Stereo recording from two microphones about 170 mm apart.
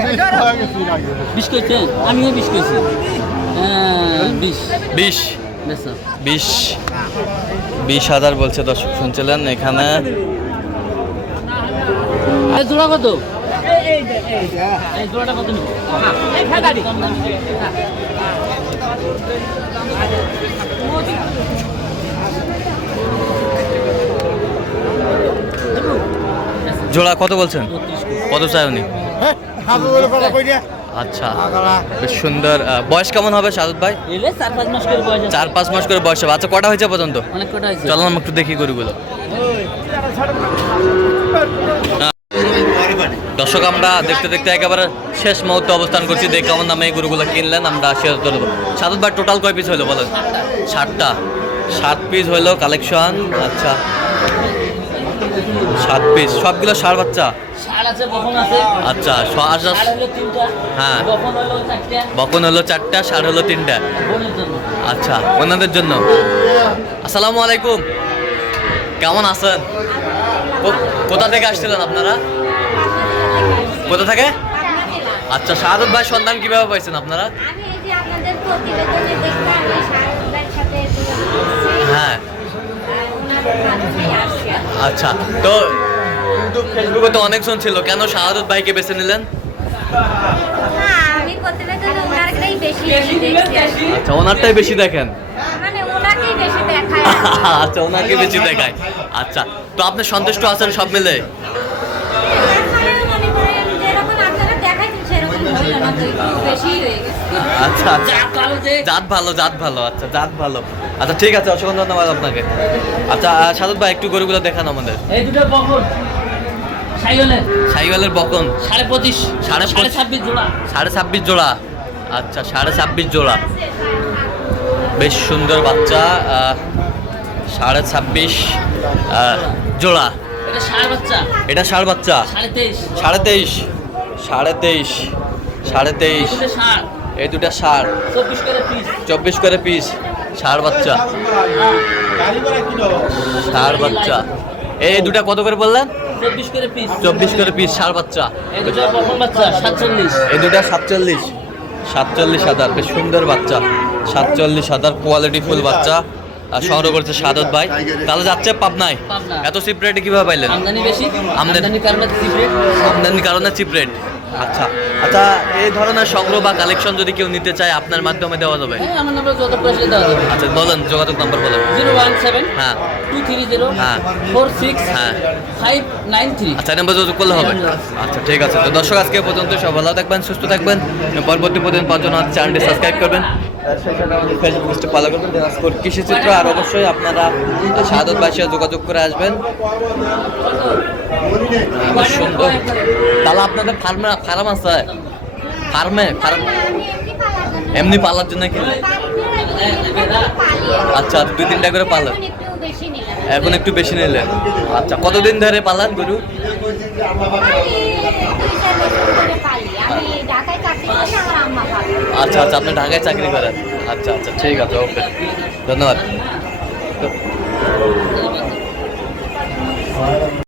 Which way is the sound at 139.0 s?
5° left (ahead or behind).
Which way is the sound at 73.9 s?
Centre (ahead or behind).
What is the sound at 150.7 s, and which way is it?
Speech, 20° right (ahead or behind).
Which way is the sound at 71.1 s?
Centre (ahead or behind).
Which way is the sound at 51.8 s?
Centre (ahead or behind).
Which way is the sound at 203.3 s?
Centre (ahead or behind).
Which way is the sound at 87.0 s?
10° right (ahead or behind).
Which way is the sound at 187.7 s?
Centre (ahead or behind).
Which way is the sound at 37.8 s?
10° right (ahead or behind).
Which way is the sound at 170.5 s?
Centre (ahead or behind).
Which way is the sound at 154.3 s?
Centre (ahead or behind).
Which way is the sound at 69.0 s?
Centre (ahead or behind).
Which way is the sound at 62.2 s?
Centre (ahead or behind).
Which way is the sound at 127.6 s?
Centre (ahead or behind).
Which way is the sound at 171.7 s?
30° right (ahead or behind).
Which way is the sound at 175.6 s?
30° right (ahead or behind).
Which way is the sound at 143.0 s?
5° right (ahead or behind).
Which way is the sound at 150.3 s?
5° right (ahead or behind).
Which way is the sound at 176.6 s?
Centre (ahead or behind).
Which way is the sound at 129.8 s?
Centre (ahead or behind).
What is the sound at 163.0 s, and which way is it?
A man's voice, 5° left (ahead or behind).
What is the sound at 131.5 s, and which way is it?
Speech, 10° right (ahead or behind).